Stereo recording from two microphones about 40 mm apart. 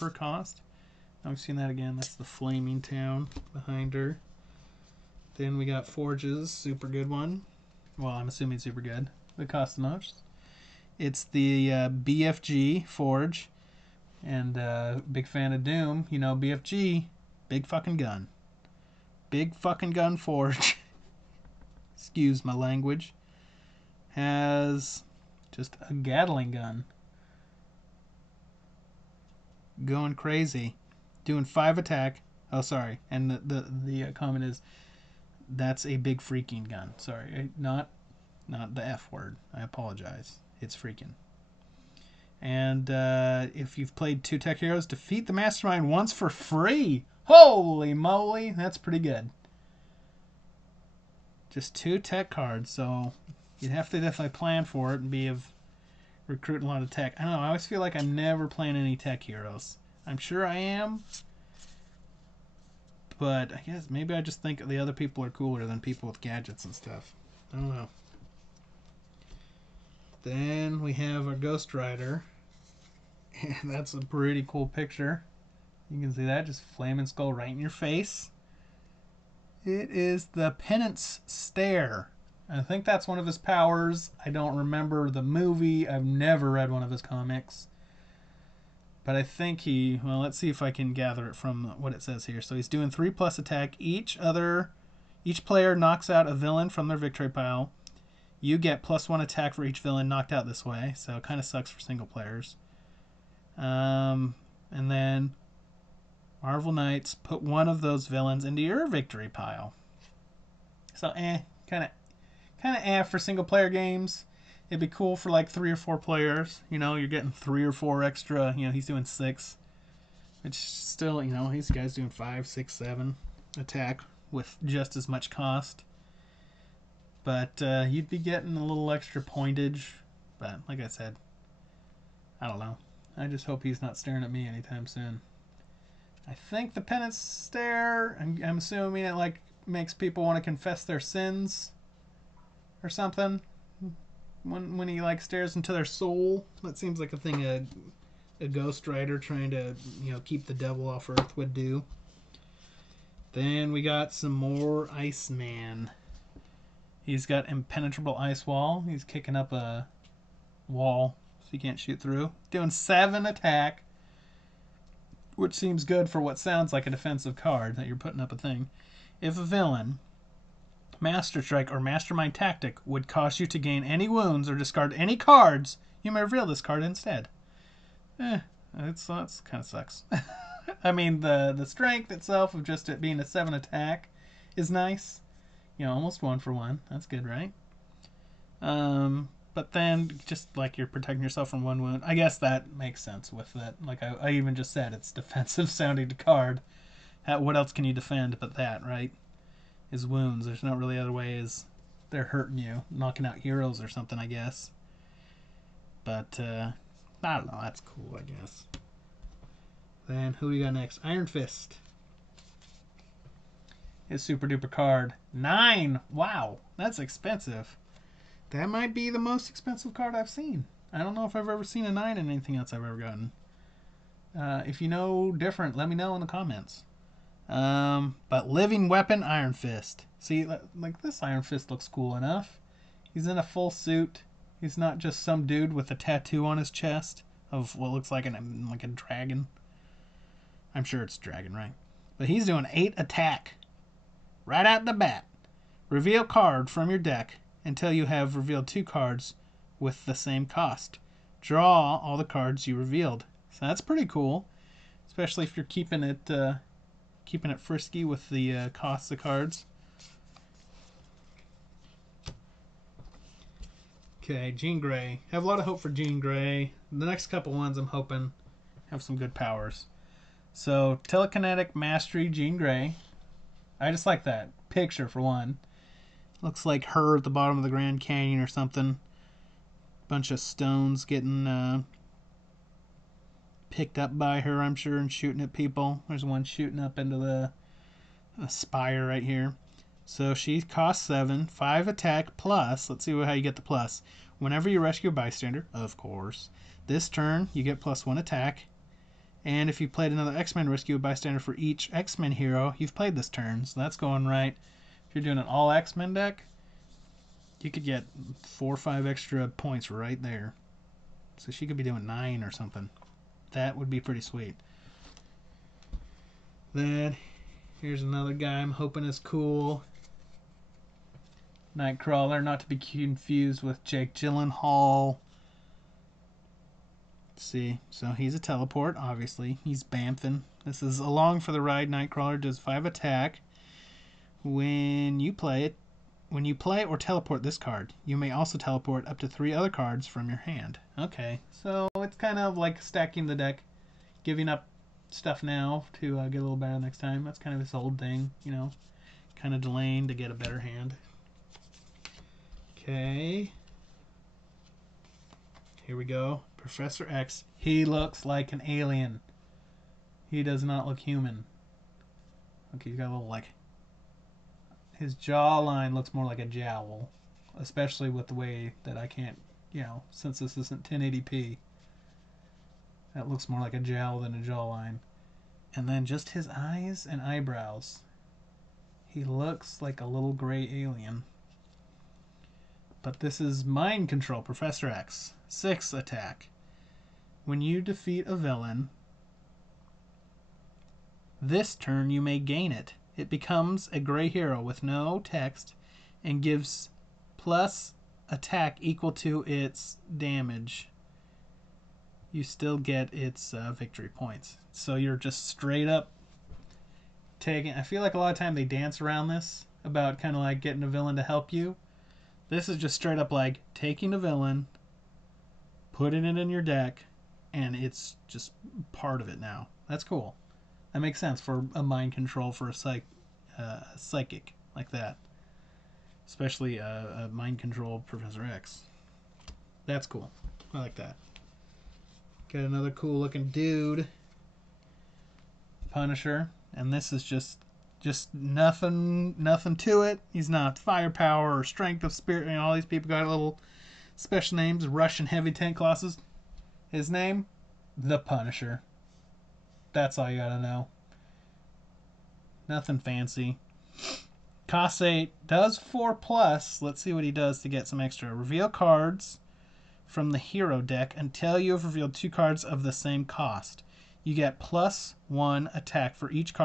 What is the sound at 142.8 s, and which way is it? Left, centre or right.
Speech, centre.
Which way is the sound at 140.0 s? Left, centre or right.
Centre.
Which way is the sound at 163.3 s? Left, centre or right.
Centre.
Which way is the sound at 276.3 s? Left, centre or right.
Centre.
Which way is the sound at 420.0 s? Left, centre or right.
Centre.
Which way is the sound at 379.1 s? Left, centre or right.
Centre.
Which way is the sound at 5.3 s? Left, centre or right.
Centre.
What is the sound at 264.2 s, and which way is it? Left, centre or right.
Speech, centre.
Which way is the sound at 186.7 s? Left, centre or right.
Centre.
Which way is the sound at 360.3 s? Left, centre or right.
Centre.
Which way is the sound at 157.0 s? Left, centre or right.
Centre.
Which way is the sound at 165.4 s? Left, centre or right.
Centre.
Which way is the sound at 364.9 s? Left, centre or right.
Centre.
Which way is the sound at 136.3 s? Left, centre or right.
Centre.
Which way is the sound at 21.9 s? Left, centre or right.
Centre.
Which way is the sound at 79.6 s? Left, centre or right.
Centre.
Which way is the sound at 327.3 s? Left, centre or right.
Centre.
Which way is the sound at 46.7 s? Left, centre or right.
Centre.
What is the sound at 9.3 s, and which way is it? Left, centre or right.
Speech, centre.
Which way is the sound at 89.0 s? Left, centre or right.
Centre.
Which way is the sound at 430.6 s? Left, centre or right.
Right.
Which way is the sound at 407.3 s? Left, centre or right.
Centre.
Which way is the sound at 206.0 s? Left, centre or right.
Centre.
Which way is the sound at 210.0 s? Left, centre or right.
Centre.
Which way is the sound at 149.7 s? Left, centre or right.
Centre.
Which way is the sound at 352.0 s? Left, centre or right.
Centre.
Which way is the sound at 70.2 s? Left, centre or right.
Centre.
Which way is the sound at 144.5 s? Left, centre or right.
Centre.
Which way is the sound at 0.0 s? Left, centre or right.
Centre.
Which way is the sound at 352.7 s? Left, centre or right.
Right.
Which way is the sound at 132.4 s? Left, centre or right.
Centre.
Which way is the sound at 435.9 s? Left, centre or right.
Centre.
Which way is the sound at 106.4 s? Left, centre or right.
Centre.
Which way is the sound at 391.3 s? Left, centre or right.
Centre.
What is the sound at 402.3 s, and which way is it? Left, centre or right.
Speech, centre.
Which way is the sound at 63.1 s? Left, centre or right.
Centre.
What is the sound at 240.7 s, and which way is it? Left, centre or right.
Speech, centre.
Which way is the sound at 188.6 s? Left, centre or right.
Centre.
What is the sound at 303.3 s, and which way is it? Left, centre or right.
Speech, centre.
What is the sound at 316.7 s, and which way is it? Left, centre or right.
Speech, centre.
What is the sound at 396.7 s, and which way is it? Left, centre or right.
Speech, centre.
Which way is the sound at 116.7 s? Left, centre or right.
Centre.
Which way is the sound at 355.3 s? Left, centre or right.
Centre.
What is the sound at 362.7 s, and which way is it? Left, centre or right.
Speech, centre.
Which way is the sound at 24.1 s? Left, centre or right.
Centre.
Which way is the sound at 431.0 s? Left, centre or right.
Centre.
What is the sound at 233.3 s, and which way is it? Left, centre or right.
Speech, centre.